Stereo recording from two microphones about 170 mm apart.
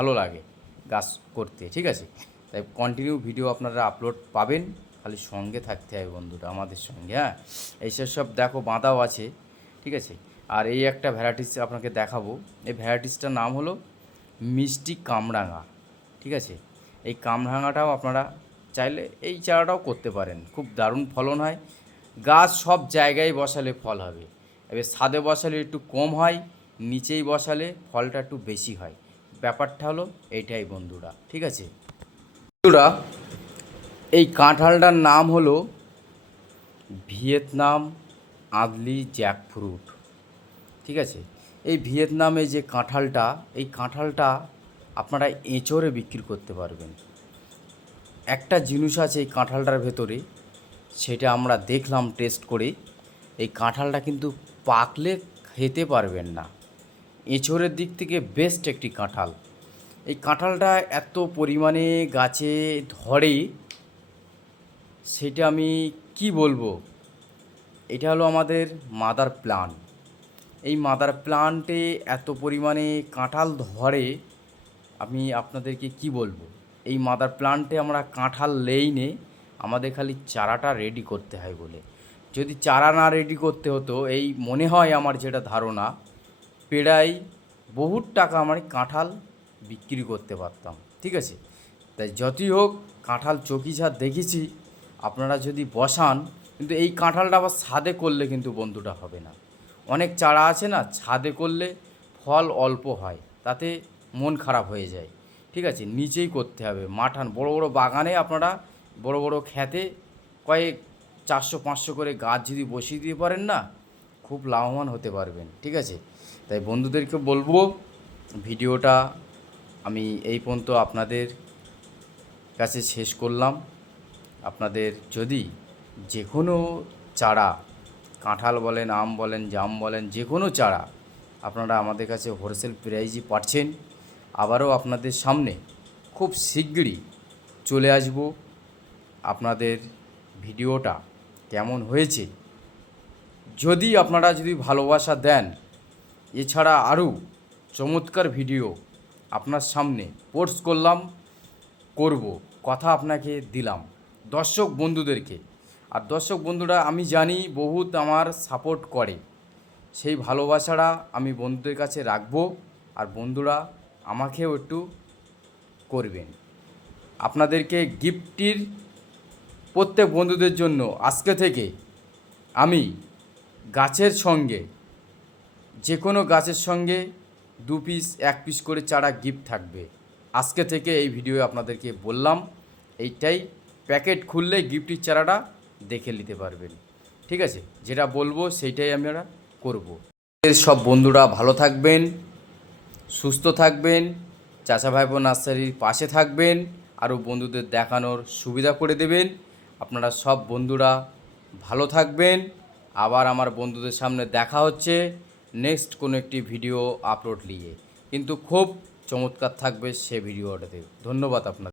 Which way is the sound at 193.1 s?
10° left (ahead or behind).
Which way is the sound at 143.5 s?
15° left (ahead or behind).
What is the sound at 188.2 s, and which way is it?
Speech, 10° left (ahead or behind).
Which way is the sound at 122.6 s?
15° left (ahead or behind).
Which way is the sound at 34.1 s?
10° left (ahead or behind).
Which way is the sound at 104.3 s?
10° left (ahead or behind).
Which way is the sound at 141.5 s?
10° left (ahead or behind).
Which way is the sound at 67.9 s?
10° left (ahead or behind).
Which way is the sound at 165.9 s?
15° left (ahead or behind).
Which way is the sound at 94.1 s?
15° left (ahead or behind).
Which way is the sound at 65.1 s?
10° left (ahead or behind).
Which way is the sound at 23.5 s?
10° left (ahead or behind).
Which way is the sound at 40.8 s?
10° left (ahead or behind).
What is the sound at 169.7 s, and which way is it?
Speech, 10° left (ahead or behind).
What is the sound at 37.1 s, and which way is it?
Speech, 10° left (ahead or behind).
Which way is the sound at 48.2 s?
10° left (ahead or behind).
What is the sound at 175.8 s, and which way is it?
A man's voice, 15° left (ahead or behind).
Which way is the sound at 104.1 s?
Centre (ahead or behind).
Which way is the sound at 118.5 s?
10° left (ahead or behind).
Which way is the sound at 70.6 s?
10° left (ahead or behind).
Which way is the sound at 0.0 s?
10° left (ahead or behind).